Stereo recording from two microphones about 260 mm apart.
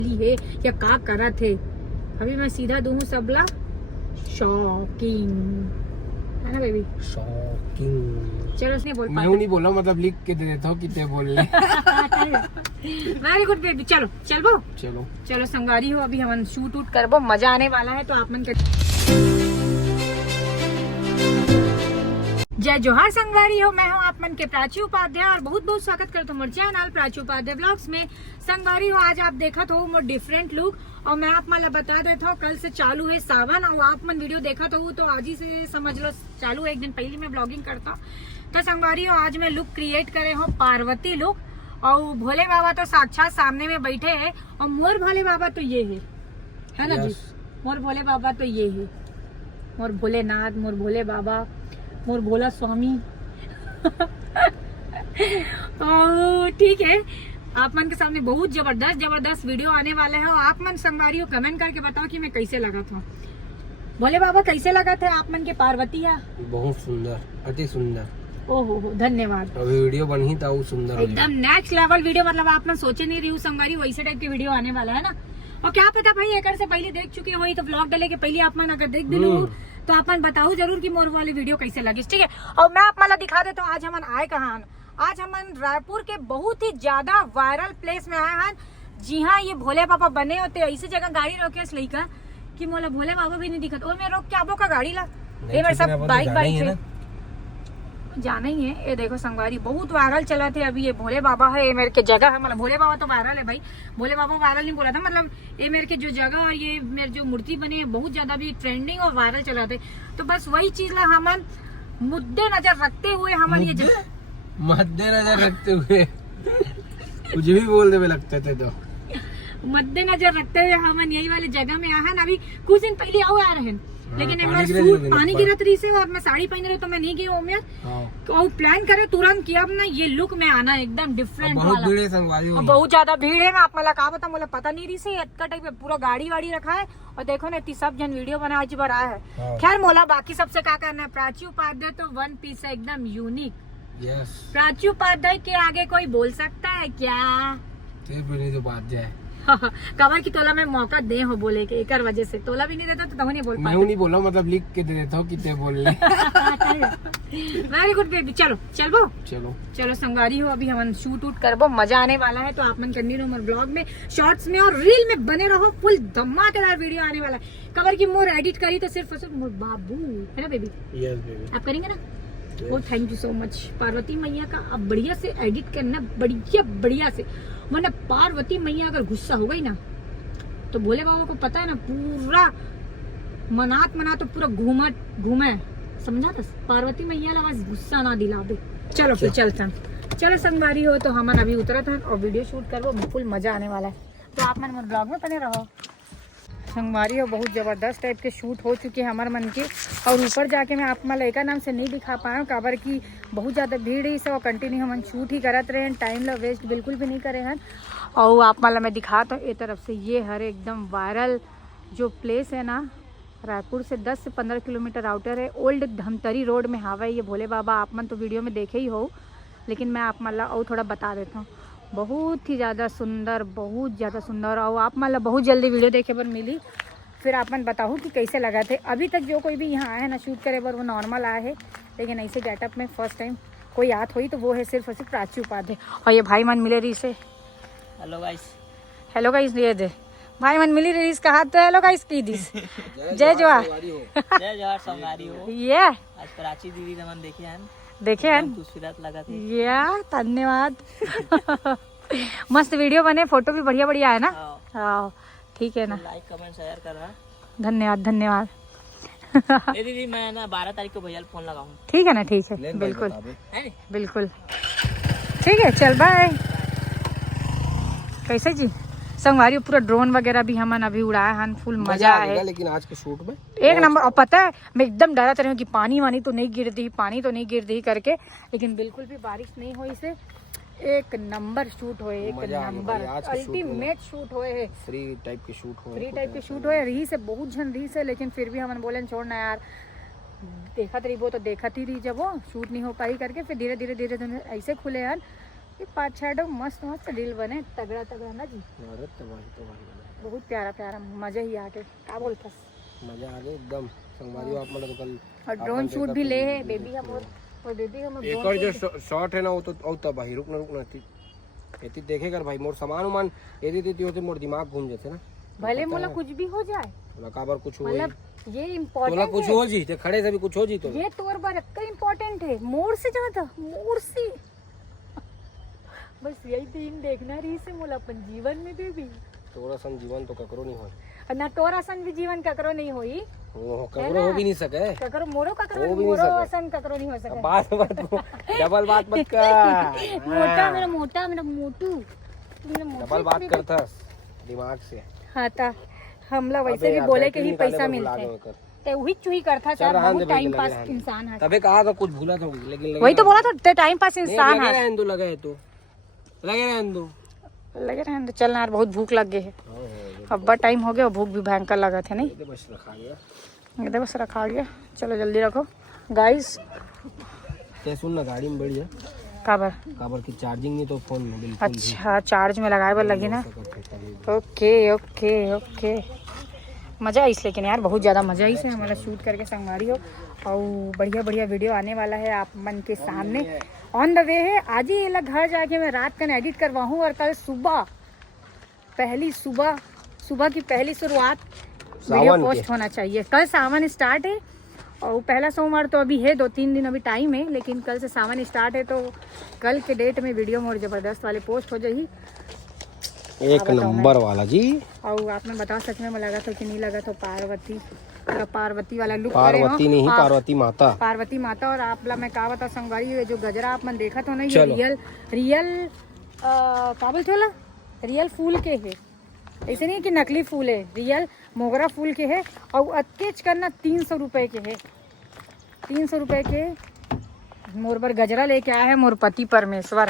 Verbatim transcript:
है या का करा थे। अभी मैं सीधा दूँ सबला। शॉकिंग है ना बेबी, शॉकिंग। चलो उसने बोल मैं नहीं बोला, मतलब लिख के दे देता हूँ कितने बोलने। Very good baby. चलो चलो चलो चलो संगारी हो, अभी हम शूट वूट करबो, मजा आने वाला है। तो आप मन कर जय जोहार संगवारी हो, मैं हूँ आप मन के प्राची उपाध्याय और बहुत बहुत स्वागत करता हूँ मोर चैनल प्राची उपाध्याय ब्लॉग्स में। संगवारी हो, आज आप देखा तो मोर डिफरेंट लुक और मैं आप मन बता देता हूँ कल से चालू है सावन और आप मन वीडियो देखा तो तो आज ही से समझ लो चालू है, एक दिन पहले मैं ब्लॉगिंग करता हूँ। तो संगवारी हो, आज मैं लुक क्रिएट करे हूँ पार्वती लुक और भोले बाबा तो साक्षात सामने में बैठे है और मोर भोले बाबा तो ये है है ना जी, मोर भोले बाबा तो ये है, मोर भोलेनाथ, मोर भोले बाबा, मोर भोला स्वामी। ठीक है, आप मन के सामने बहुत जबरदस्त जबरदस्त वीडियो आने वाला है और आप मन संगवारी हो कमेंट करके बताओ कि मैं कैसे लगा था। भोले बाबा कैसे लगा था आप मन के पार्वती? बहुत सुंदर, अति सुंदर। ओहो हो, धन्यवाद। अभी वीडियो बनी था वो सुंदर, एकदम नेक्स्ट लेवल वीडियो, मतलब आप मन सोचे नहीं रही संगवारी वैसे टाइप की वीडियो आने वाला है ना। और क्या पता भाई एक से पहले देख चुके हो तो व्लॉग डाले के पहले आप मन अगर देख दिलो तो आप मन बताओ जरूर कि मोर वाली वीडियो कैसे लगी। ठीक है, और मैं आप मला दिखा देता हूँ आज हम आए कहाँ। आज हम रायपुर के बहुत ही ज्यादा वायरल प्लेस में आए हैं। जी हाँ, ये भोले बाबा बने होते ऐसी जगह गाड़ी रोके इसलिए का कि मोला भोले बाबा भी नहीं दिखत। और मैं रोक के आबो का गाड़ी ला, ये मेरे सब बाइक बाइक है जाना ही है। ये देखो संगवारी बहुत वायरल चला थे अभी, ये भोले बाबा है, ये मेरे के जगह है, मतलब भोले बाबा तो वायरल है भाई, भोले बाबा वायरल नहीं बोला था, मतलब ये मेरे के जो जगह और ये मेरे जो मूर्ति बनी है बहुत ज्यादा भी ट्रेंडिंग और वायरल चला थे। तो बस वही चीज ला हमन मुद्दे नजर रखते हुए हमन ये मद्दे नजर रखते हुए कुछ भी बोल दे लगते थे तो मद्दे नजर रखते हुए हमन यही वाले जगह में आए हैं। अभी कुछ दिन पहले आओ आ रहे हैं लेकिन सूट पानी गिरत रही से और मैं साड़ी पहन रही तो मैं नहीं गई ओमिया तो प्लान करे तुरंत किया अब ना ये लुक में आना एकदम डिफरेंट वाला। बहुत ज्यादा भीड़ है, मैं आप मला कहा बता मुझे पता नहीं रही से इतना टाइप पूरा गाड़ी वाड़ी रखा है और देखो ना इतनी सब जन वीडियो बना आज बार आया है। खैर मोला बाकी सबसे क्या करना है, प्राची उपाध्याय तो वन पीस है एकदम यूनिक। प्राची उपाध्याय के आगे कोई बोल सकता है क्या? कवर की तोला में मौका दे हो बोले के एक वजह से तोला भी नहीं देता तो नहीं बोल मैं नहीं बोला, मतलब लिख के दे देता हूँ कितने बोलने। Very good baby. चलो चलो चलो चलो संगवारी हो, अभी हम शूट वूट करबो, मजा आने वाला है। तो आप मन करनी रहो मोर ब्लॉग में, शॉर्ट्स में और रील में बने रहो, फुल धमाकेदार वीडियो आने वाला है। कवर की मोर एडिट करी तो सिर्फ सिर्फ मोर बाबू है ना बेबी। यस बेबी, आप करेंगे ना? ओ thank you so much Parvati मैया का। अब बढ़िया से एडिट करना, बढ़िया बढ़िया से, वरना पार्वती मैया अगर गुस्सा हो गई ना तो भोले बाबा को पता है ना पूरा मनात मना तो पूरा घूमत घूमे, समझा था? पार्वती मैया ला बस गुस्सा ना दिलावे। चलो फिर चलते हैं। चलो संगवारी हो, तो हम अभी उतरा था और वीडियो शूट करवो, फुल मजा आने वाला है। तो आप मन ब्लॉग में बने रहो। संगवारी हो, बहुत जबरदस्त टाइप के शूट हो चुके हैं हमारे मन के और ऊपर जाके मैं आप मला एका नाम से नहीं दिखा पाया काबर की बहुत ज़्यादा भीड़ है सब, कंटिन्यू हम शूट ही करते रहे, टाइम ला वेस्ट बिल्कुल भी नहीं करे हैं। और आप मला मैं दिखा तो एक तरफ से ये हर एकदम वायरल जो प्लेस है ना, रायपुर से दस से पंद्रह किलोमीटर आउटर है, ओल्ड धमतरी रोड में हावा है ये भोले बाबा। आप मन तो वीडियो में देखे ही हो, लेकिन मैं आप मला और थोड़ा बता देता हूँ। बहुत ही ज़्यादा सुंदर, बहुत ज़्यादा सुंदर। और आप मला बहुत जल्दी वीडियो देखे पर मिली, फिर आप मन बताऊँ कि कैसे लगा थे। अभी तक जो कोई भी यहाँ आया है ना शूट करे पर वो नॉर्मल आया है, लेकिन ऐसे गेटअप में फर्स्ट टाइम कोई याद हुई तो वो है सिर्फ और सिर्फ प्राची उपाध्याय। और ये भाई मन मिले रही से। Hello guys. हेलो गाइस ये दे भाई मन मिली रही इसका हाथ तो हेलो गाइस की दिस। जय जोहार। जय जोहार संगारी हो। ये आज प्राची दीदी मन देखे हैं देखे हैं खूबसूरत लगा थे। या धन्यवाद। मस्त वीडियो बने, फोटो भी बढ़िया बढ़िया है ना। हाँ ठीक है ना। लाइक कमेंट शेयर करना। धन्यवाद धन्यवाद। दीदी मैं ना बारह तारीख को भैया फोन लगाऊं। ठीक है ना। ठीक है बिल्कुल बिल्कुल ठीक है। चल बाय। कैसे जी संगवारी पूरा ड्रोन वगैरह भी हमन अभी उड़ाया हन, फुल मजा है। लेकिन आज के शूट में एक नंबर। और पता है मैं एकदम डरा था कि पानी वानी तो नहीं गिर दी, पानी तो नहीं गिर दी करके, लेकिन बिल्कुल भी बारिश नहीं हुई से एक नंबर शूट हुए। एक नंबर अल्टीमेट शूट हुए है। फ्री टाइप के शूट हुए। फ्री टाइप के शूट हुए। रही से बहुत झन रही से, लेकिन फिर भी हमन बोले छोड़ना यार, देखा रही वो तो देखा ही रही। जब वो शूट नहीं हो पाई करके फिर धीरे धीरे धीरे धीरे ऐसे खुले यार पाँच छह मस्त मस्त रील बने, तगड़ा तगड़ा ना जी। बहुत प्यारा प्यारा, मजा ही आ गया। क्या बोलता मजा आ गया एकदम। संगवारी आप मतलब कल और ड्रोन शूट भी ले है बेबी हम और बेबी हम एक और जो शॉट है ना वो तो और तब भाई रुकना रुकना थी एती देखेगा भाई। मोर सामान उमान एदी देती होते मोर दिमाग घूम जाते ना। भले मोला कुछ भी हो जाए, मोला काबर कुछ हो मतलब ये इम्पोर्टेंट है। कुछ हो जी तो खड़े से भी कुछ हो जी तो ये तोर बार का इम्पोर्टेंट है मोर से ज्यादा। मोर से बस यही दिन देखना रही से मोला अपन जीवन में बेबी। तोरा सन जीवन तो ककरो नहीं होई ना। तोरा सन भी जीवन ककरो नहीं होई। ओ ककरो हो भी नहीं सके। ककरो मोरो ककरो मोरो सन ककरो नहीं हो सके। बात मत डबल बात मत कर। मोटा मेरा मोटा मेरा मोटू डबल बात करता दिमाग से। हां ता हमला वैसे भी बोले के ही पैसा मिलते है ते वही चुही करता था। बहुत टाइम पास इंसान है। तबे कहा था कुछ भूला था लेकिन वही तो बोला था ते टाइम पास इंसान है। रहन दो लगा है तो लगे रहन दो लगे रहन दो। चलना यार बहुत भूख लग गई है। अब्बा टाइम हो गया और भूख भी भयंकर लगा था। नहीं ये बस रखा गया ये बस रखा गया। चलो जल्दी रखो गाइस। ते सुन ना गाड़ी में बैठ जा। काबर काबर की चार्जिंग नहीं तो फोन में बिल्कुल। अच्छा चार्ज में लगाए बर लगी ना। ओके ओके ओके मजा आई। लेकिन यार बहुत ज़्यादा मजा आई से हमारा शूट करके संगवारी हो। और बढ़िया बढ़िया वीडियो आने वाला है आप मन के सामने ऑन द वे है। आज ही ये घर जाके मैं रात का एडिट करवाऊँ और कल सुबह पहली सुबह सुबह की पहली शुरुआत वीडियो पोस्ट होना चाहिए। कल सावन स्टार्ट है और पहला सोमवार तो अभी है, दो तीन दिन अभी टाइम है, लेकिन कल से सावन स्टार्ट है तो कल के डेट में वीडियो मोर जबरदस्त वाले पोस्ट हो जाएगी। एक नंबर वाला जी। और आपने बताओ सच में लगा था कि नहीं लगा था पार्वती पार्वती वाला लुक। पार्वती नहीं पार्वती माता पार्वती माता। और आप ला मैं का बता संगवारी जो गजरा आप मन देखा तो ना ये रियल रियल काबल थे रियल फूल के है। ऐसे नहीं कि नकली फूल है, रियल मोगरा फूल के है। और अटकेच करना तीन सौ रुपए के है। तीन सौ रुपए के मोर पर गजरा लेके आया है मोर पति परमेश्वर।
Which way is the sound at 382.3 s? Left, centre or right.
Centre.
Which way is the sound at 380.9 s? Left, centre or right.
Centre.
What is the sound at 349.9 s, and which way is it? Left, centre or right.
Speech, left.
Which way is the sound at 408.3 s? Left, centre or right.
Centre.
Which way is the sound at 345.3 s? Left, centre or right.
Centre.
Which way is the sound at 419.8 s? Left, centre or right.
Centre.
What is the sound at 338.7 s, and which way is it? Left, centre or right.
Speech, left.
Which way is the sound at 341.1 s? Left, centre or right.
Centre.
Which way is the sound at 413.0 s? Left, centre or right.
Right.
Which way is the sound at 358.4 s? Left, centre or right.
Centre.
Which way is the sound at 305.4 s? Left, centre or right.
Centre.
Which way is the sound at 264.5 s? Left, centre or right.
Left.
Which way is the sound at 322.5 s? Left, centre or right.
Centre.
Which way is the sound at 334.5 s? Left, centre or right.
Centre.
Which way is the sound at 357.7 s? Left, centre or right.
Centre.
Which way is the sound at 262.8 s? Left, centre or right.
Centre.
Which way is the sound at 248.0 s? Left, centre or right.
Centre.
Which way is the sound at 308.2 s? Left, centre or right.
Centre.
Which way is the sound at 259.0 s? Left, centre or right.
Centre.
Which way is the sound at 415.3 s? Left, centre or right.
Centre.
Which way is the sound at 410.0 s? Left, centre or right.
Left.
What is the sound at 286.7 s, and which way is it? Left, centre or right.
Speech, centre.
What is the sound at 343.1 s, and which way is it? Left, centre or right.
Speech, centre.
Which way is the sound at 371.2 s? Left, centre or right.
Centre.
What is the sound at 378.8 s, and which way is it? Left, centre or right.
A woman's voice, left.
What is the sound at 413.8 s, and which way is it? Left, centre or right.
Speech, right.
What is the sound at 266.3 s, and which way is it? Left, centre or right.
Vehicle, left.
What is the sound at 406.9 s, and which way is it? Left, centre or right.
Speech, right.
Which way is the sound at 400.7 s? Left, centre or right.
Centre.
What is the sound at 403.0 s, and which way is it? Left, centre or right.
Speech, centre.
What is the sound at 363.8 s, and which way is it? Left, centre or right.
Speech, centre.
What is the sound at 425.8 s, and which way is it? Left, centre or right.
Speech, centre.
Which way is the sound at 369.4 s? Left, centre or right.
Centre.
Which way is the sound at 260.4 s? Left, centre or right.
Centre.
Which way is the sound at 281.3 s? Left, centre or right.
Centre.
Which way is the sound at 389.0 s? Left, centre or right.
Centre.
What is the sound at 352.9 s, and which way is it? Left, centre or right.
Speech, centre.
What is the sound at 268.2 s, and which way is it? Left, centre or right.
A woman's voice, centre.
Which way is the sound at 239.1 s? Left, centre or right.
Centre.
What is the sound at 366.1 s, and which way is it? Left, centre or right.
Speech, centre.